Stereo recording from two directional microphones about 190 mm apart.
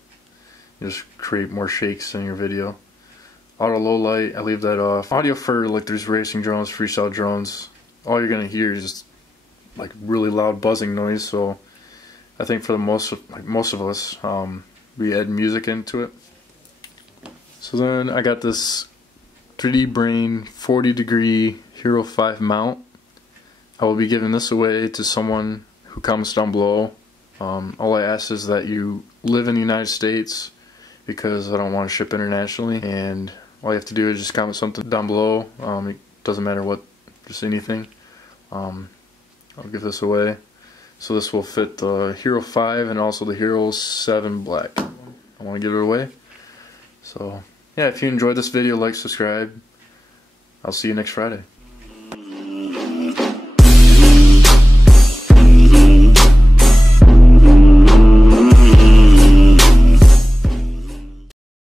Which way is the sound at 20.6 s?
20° left (ahead or behind).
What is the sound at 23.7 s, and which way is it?
Speech, 20° left (ahead or behind).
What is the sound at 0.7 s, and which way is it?
Speech, 15° left (ahead or behind).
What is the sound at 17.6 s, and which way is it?
Speech, 20° left (ahead or behind).